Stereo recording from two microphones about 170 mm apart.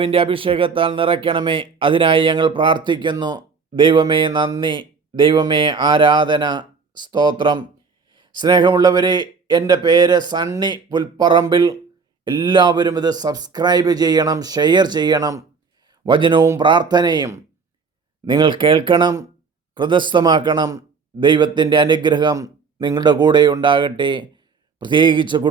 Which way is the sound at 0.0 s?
30° right (ahead or behind).